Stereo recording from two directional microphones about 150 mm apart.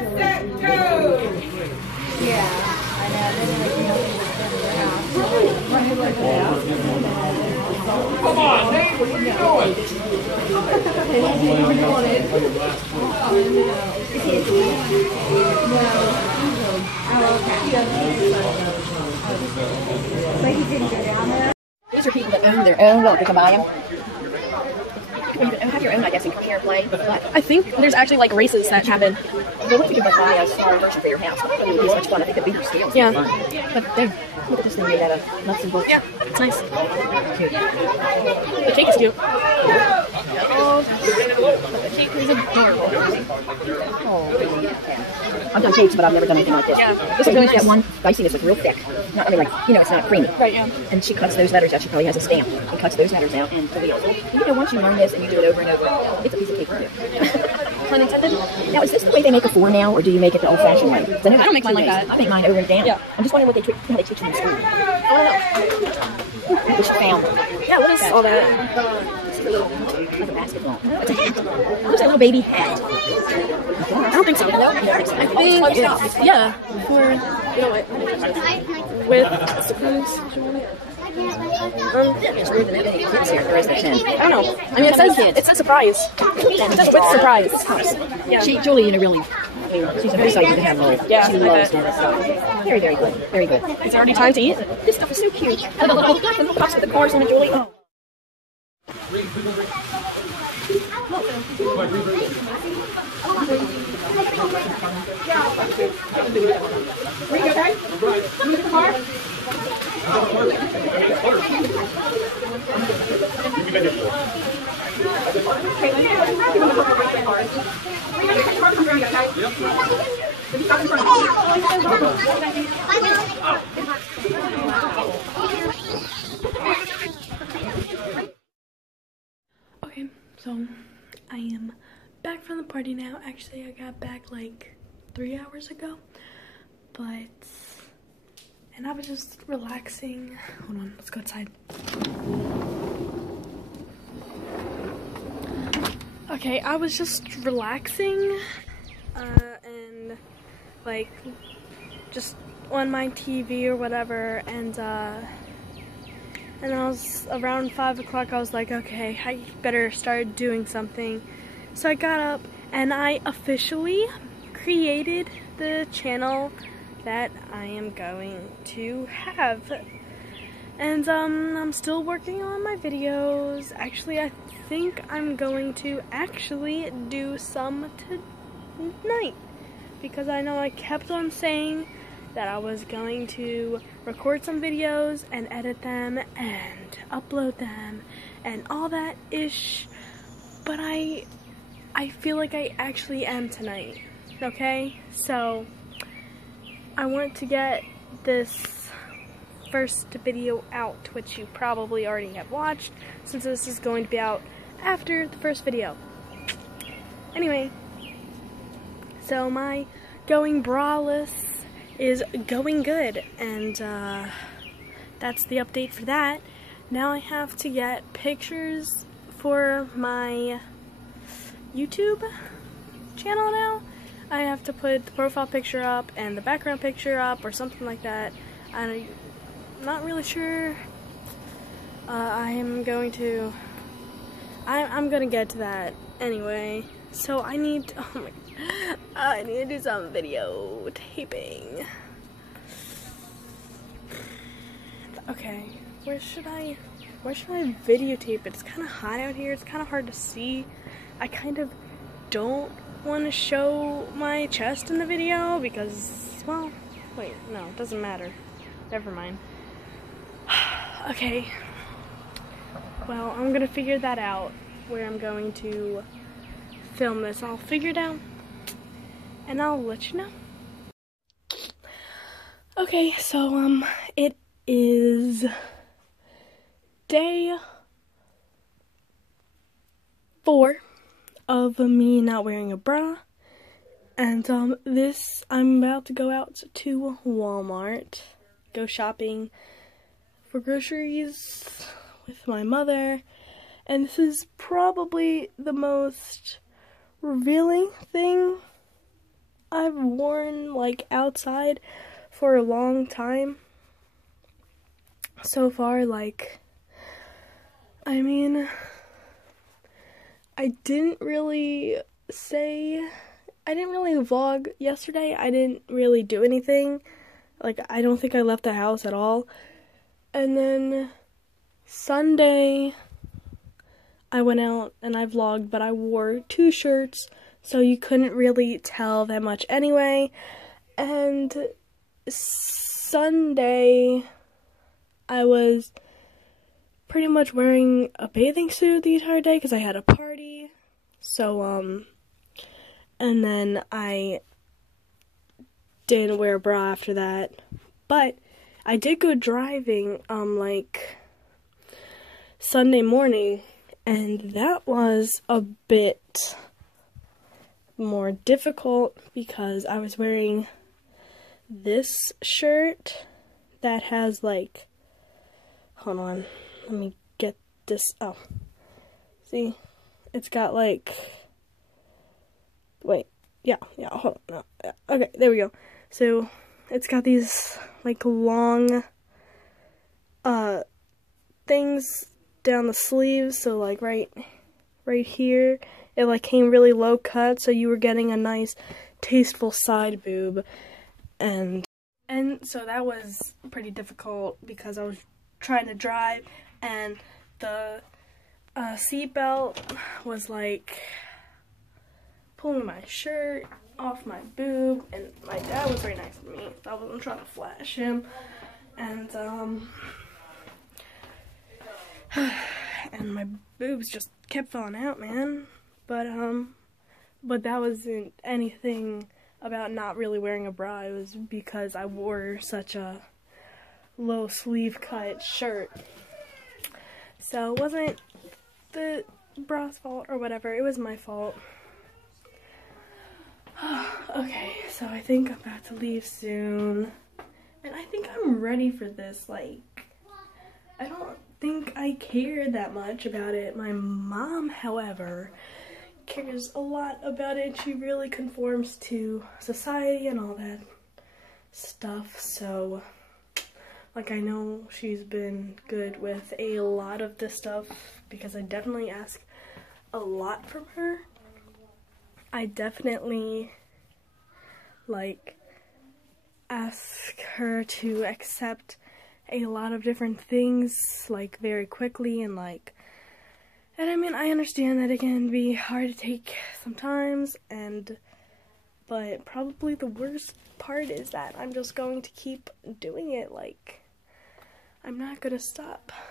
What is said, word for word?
Set, go! Yeah, I know. Come on, Nate, what are you doing? But he didn't go down there. These are people that own their own, well, they can buy them. You can have your own, I guess, and compare play. But I think there's actually like races that happen. But what if you could buy a smaller version for your house? It wouldn't be as much fun. I think it'd be your scales. Yeah. But there, look at this thing made out of nuts and bolts. Yeah, it's nice. Cute. The cake is cute. Oh, the cake is adorable. Oh, I've done cakes, but I've never done anything like this. Yeah. This is really nice. That one diciness was real thick. Not, I mean, like, you know, it's not creamy. Right, yeah. And she cuts those letters out. She probably has a stamp and cuts those letters out and the wheels. You know, once you learn this and you do it over and over, it's a piece of cake for you. Pun intended. Now, is this the way they make a four now, or do you make it the old-fashioned way? I, I don't make mine like that. I make mine over and down. Yeah. I'm just wondering what they how they teach them in school. I don't know. Which found. Yeah, what is all that? This is a little like a basketball. It's a hat. It looks like a little baby hat. I don't think so. No, I don't think so. I think it's, yeah, for, you know what, with, I suppose, um, yeah, it's weird that there are any kids here. There is the ten. I don't know. I mean, it says kids. It says surprise. It says with surprise. Yeah. She, Julie, you know, really, she's very excited to have her. Yeah, she loves that stuff. Very, very good. Very good. Is it already time to eat? This stuff is so cute. And the little, the little box with the cars on it, Julie. Oh. Where you go, guys? Move the car. Okay, so I am back from the party now. Actually, I got back like three hours ago, but and I was just relaxing. Hold on, let's go outside. Okay, I was just relaxing uh, and like just on my T V or whatever, and uh, and I was around five o'clock. I was like, okay, I better start doing something. So I got up and I officially created the channel that I am going to have. And um, I'm still working on my videos. Actually, I think I'm going to actually do some tonight, because I know I kept on saying that I was going to record some videos and edit them and upload them and all that ish, but I I feel like I actually am tonight. Okay, so I want to get this first video out, which you probably already have watched, since this is going to be out after the first video. Anyway, so my going braless is going good, and uh, that's the update for that. Now I have to get pictures for my YouTube channel now. I have to put the profile picture up and the background picture up or something like that. I'm not really sure. Uh, I am going to, I, I'm going to get to that anyway. So I need, oh my, I need to do some video taping. Okay, where should I, where should I videotape it? It's kind of hot out here. It's kind of hard to see. I kind of don't want to show my chest in the video because, well, wait, no, it doesn't matter. Never mind. Okay. Well, I'm gonna figure that out, where I'm going to film this. I'll figure it out, and I'll let you know. Okay, so, um, it is day four of me not wearing a bra, and, um, this, I'm about to go out to Walmart, go shopping for groceries with my mother, and this is probably the most revealing thing I've worn, like, outside for a long time so far. Like, I mean, I didn't really say, I didn't really vlog yesterday. I didn't really do anything. Like, I don't think I left the house at all. And then Sunday, I went out and I vlogged, but I wore two shirts, so you couldn't really tell that much anyway. And Sunday, I was pretty much wearing a bathing suit the entire day because I had a party. So, um, and then I didn't wear a bra after that. But I did go driving, um, like, Sunday morning, and that was a bit more difficult because I was wearing this shirt that has, like, hold on, let me get this, oh, see, it's got, like, wait, yeah, yeah, hold on, no, yeah. Okay, there we go. So, it's got these, like, long, uh, things down the sleeves, so, like, right, right here, it, like, came really low cut, so you were getting a nice, tasteful side boob, and, and so that was pretty difficult, because I was trying to drive, and the, uh, seatbelt was, like, pulling my shirt off my boob, and my dad was right next to me, so I wasn't trying to flash him, and, um, and my boobs just kept falling out, man, but, um, but that wasn't anything about not really wearing a bra. It was because I wore such a low sleeve cut shirt, so it wasn't the bra's fault or whatever, it was my fault. Okay, so I think I'm about to leave soon, and I think I'm ready for this. Like, I don't think I care that much about it. My mom, however, cares a lot about it. She really conforms to society and all that stuff, so, like, I know she's been good with a lot of this stuff, because I definitely ask a lot from her. I definitely, like, ask her to accept a lot of different things, like, very quickly, and, like, and I mean, I understand that it can be hard to take sometimes, and, but probably the worst part is that I'm just going to keep doing it, like, I'm not gonna stop.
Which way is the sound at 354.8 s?
25° left (ahead or behind).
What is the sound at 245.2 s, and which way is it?
Speech, 15° left (ahead or behind).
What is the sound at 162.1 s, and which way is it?
A woman's voice, 15° left (ahead or behind).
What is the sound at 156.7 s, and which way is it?
Speech, 25° left (ahead or behind).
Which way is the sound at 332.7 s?
45° left (ahead or behind).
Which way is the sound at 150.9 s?
5° left (ahead or behind).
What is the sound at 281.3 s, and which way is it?
Speech, 45° left (ahead or behind).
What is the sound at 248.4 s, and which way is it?
Speech, 5° left (ahead or behind).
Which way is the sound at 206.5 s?
10° left (ahead or behind).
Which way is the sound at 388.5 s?
25° left (ahead or behind).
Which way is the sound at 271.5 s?
30° left (ahead or behind).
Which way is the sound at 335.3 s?
40° left (ahead or behind).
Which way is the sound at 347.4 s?
50° left (ahead or behind).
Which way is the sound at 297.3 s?
25° left (ahead or behind).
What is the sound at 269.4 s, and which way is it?
Speech, 10° left (ahead or behind).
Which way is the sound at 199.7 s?
10° left (ahead or behind).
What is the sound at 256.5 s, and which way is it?
Speech, 15° left (ahead or behind).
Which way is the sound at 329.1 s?
30° left (ahead or behind).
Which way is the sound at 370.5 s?
40° left (ahead or behind).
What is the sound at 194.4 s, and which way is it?
Speech, 10° left (ahead or behind).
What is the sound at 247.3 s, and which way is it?
Speech, 20° left (ahead or behind).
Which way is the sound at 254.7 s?
10° left (ahead or behind).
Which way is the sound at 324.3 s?
40° left (ahead or behind).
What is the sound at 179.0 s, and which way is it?
Speech, 15° left (ahead or behind).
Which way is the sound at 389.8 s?
45° left (ahead or behind).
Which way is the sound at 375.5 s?
15° left (ahead or behind).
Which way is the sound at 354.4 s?
40° left (ahead or behind).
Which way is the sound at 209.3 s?
20° left (ahead or behind).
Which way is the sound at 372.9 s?
35° left (ahead or behind).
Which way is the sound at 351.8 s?
30° left (ahead or behind).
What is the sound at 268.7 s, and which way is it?
Vehicle, 10° left (ahead or behind).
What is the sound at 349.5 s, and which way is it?
Speech, 20° left (ahead or behind).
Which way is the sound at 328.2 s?
20° left (ahead or behind).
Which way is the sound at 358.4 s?
50° left (ahead or behind).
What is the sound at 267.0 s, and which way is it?
A woman's voice, 5° left (ahead or behind).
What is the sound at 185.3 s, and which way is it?
Speech, 15° left (ahead or behind).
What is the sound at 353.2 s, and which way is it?
Speech, 65° left (ahead or behind).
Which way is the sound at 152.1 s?
15° left (ahead or behind).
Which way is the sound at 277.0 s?
35° left (ahead or behind).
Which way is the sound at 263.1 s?
10° left (ahead or behind).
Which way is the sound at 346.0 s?
40° left (ahead or behind).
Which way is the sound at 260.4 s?
15° left (ahead or behind).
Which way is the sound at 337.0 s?
55° left (ahead or behind).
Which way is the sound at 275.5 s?
30° left (ahead or behind).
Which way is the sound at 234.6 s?
15° left (ahead or behind).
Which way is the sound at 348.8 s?
60° left (ahead or behind).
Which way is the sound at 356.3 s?
25° left (ahead or behind).